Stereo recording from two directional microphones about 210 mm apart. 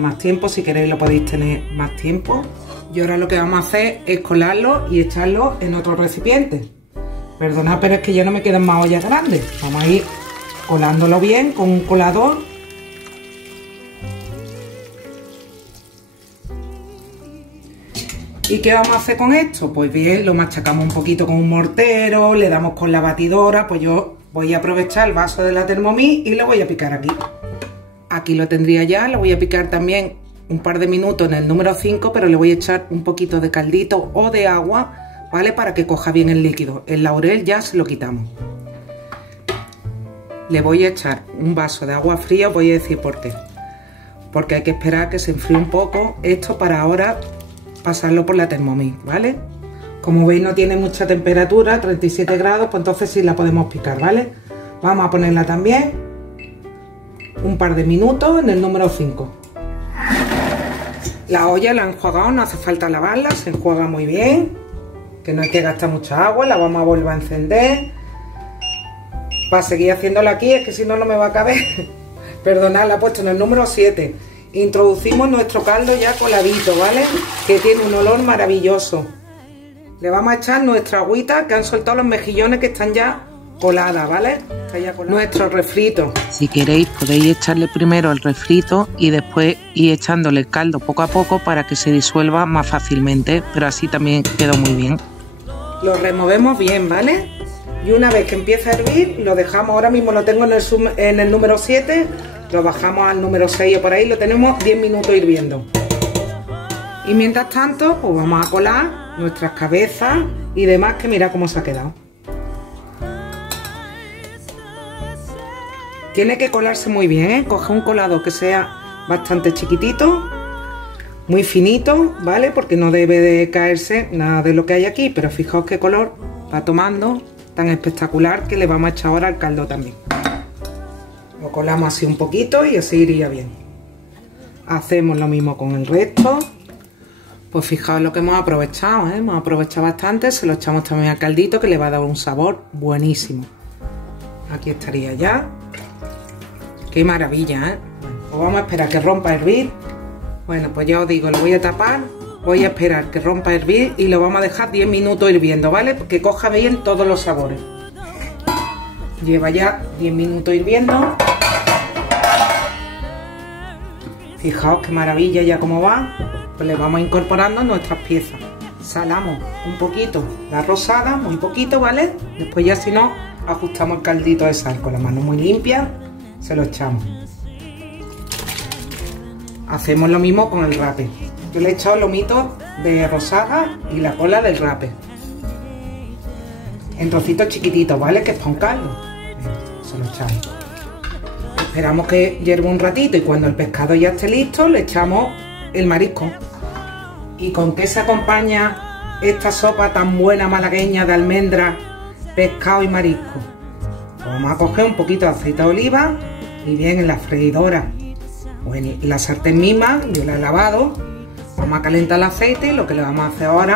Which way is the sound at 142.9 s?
45° left (ahead or behind).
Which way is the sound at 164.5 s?
35° left (ahead or behind).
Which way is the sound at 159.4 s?
55° left (ahead or behind).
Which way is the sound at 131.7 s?
40° left (ahead or behind).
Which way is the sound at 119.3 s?
Centre (ahead or behind).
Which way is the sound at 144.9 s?
55° left (ahead or behind).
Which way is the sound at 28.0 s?
45° right (ahead or behind).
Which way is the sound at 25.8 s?
35° right (ahead or behind).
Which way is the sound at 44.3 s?
50° right (ahead or behind).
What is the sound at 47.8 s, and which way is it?
Speech, 50° right (ahead or behind).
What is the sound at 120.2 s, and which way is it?
Music, centre (ahead or behind).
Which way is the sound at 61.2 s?
45° left (ahead or behind).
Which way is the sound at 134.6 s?
45° left (ahead or behind).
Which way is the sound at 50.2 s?
40° right (ahead or behind).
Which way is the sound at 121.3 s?
40° left (ahead or behind).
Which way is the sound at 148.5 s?
40° left (ahead or behind).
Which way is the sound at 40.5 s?
55° right (ahead or behind).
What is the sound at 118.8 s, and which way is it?
Music, centre (ahead or behind).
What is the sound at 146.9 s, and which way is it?
Speech, 55° left (ahead or behind).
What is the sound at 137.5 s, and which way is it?
Speech, 50° left (ahead or behind).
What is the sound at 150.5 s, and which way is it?
Speech, 55° left (ahead or behind).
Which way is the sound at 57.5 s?
30° right (ahead or behind).